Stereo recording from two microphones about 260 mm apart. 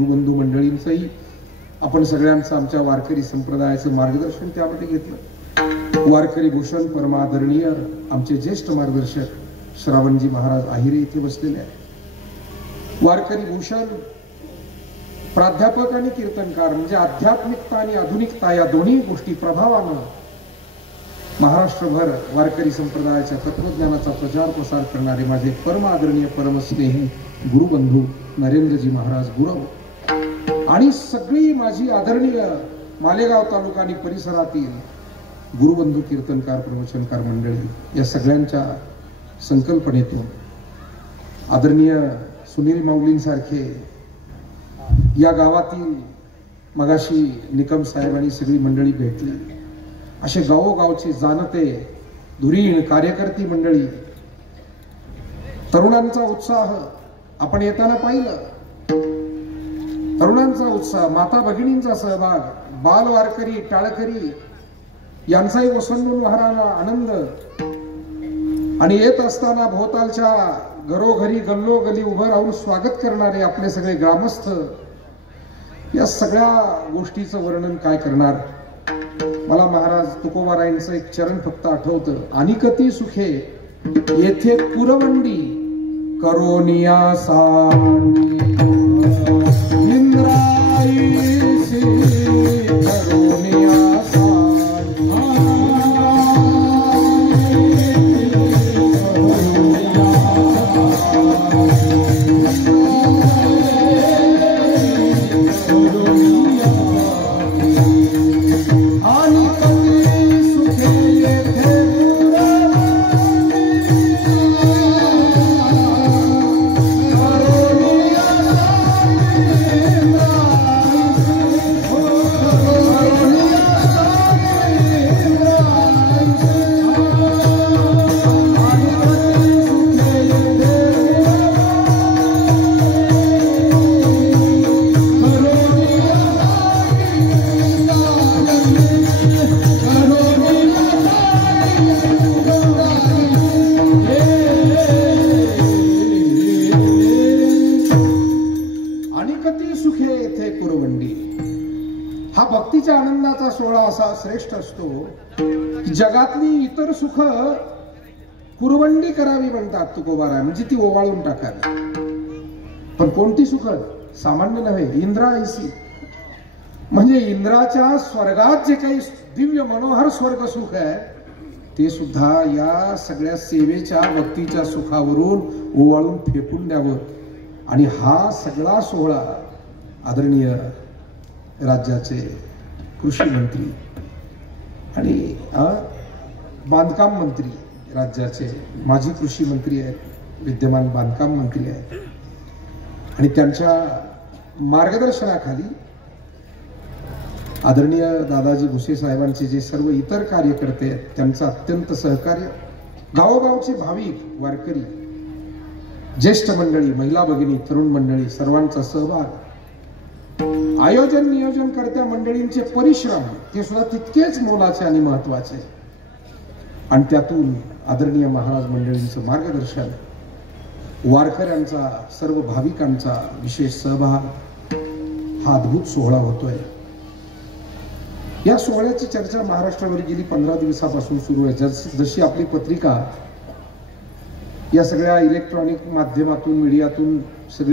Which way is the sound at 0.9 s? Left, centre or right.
Left.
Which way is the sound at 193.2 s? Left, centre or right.
Left.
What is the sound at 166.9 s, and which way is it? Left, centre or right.
A man's voice, left.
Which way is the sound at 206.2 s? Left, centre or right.
Left.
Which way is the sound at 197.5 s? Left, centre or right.
Left.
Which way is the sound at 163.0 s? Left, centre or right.
Left.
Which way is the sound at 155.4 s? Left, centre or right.
Left.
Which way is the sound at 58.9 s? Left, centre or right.
Left.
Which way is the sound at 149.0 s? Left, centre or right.
Left.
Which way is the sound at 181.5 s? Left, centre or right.
Left.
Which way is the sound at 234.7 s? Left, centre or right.
Left.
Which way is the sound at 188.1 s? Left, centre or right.
Left.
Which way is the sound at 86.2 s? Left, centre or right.
Left.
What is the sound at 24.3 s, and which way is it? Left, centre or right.
Speech, left.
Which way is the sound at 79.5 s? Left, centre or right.
Left.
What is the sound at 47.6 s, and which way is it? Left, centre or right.
A man's voice, left.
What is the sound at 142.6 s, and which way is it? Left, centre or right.
Music, left.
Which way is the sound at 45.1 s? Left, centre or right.
Left.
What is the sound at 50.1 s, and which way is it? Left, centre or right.
A man's voice, left.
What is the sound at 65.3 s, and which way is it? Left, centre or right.
A man's voice, left.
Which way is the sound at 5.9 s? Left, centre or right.
Left.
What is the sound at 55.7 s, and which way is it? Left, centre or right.
A man's voice, left.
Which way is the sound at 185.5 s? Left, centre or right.
Left.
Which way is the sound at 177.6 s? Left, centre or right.
Left.